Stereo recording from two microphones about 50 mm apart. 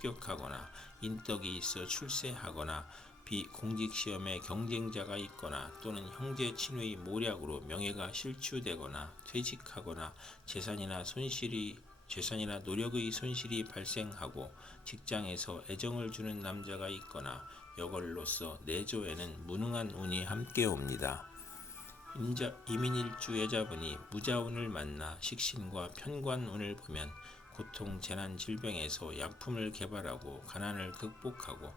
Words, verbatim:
합격하거나 인덕이 있어 출세하거나 비공직시험에 경쟁자가 있거나 또는 형제 친구의 모략으로 명예가 실추되거나 퇴직하거나 재산이나 손실이 재산이나 노력의 손실이 발생하고 직장에서 애정을 주는 남자가 있거나 여걸로서 내조에는 무능한 운이 함께 옵니다. 임자, 이민일주 여자분이 무자운을 만나 식신과 편관운을 보면 고통, 재난, 질병에서 약품을 개발하고 가난을 극복하고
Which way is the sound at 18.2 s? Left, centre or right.
Left.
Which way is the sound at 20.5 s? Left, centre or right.
Left.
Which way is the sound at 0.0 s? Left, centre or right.
Centre.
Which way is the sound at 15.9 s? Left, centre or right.
Centre.